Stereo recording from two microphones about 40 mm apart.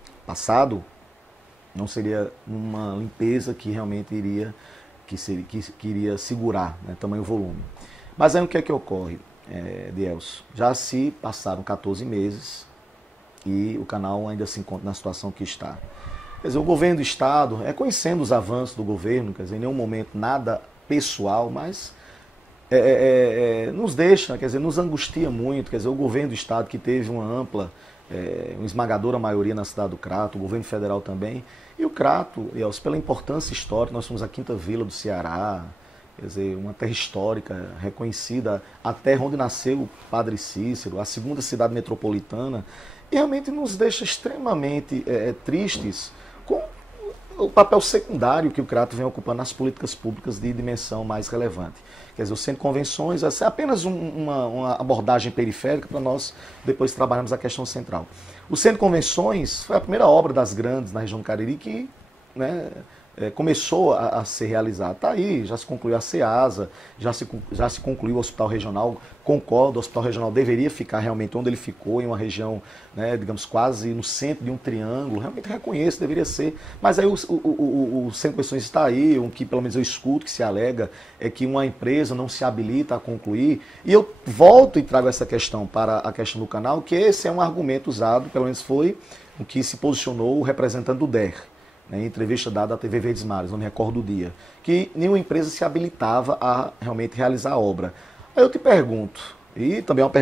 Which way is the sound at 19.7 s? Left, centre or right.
Centre.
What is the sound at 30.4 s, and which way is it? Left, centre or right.
Speech, right.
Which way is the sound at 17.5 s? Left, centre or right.
Centre.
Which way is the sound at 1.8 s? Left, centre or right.
Right.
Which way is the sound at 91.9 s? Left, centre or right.
Centre.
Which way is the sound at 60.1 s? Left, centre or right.
Centre.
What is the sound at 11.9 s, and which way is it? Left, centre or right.
Speech, centre.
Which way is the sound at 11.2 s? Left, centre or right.
Centre.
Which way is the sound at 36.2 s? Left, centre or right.
Right.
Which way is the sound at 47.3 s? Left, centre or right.
Centre.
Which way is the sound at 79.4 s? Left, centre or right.
Centre.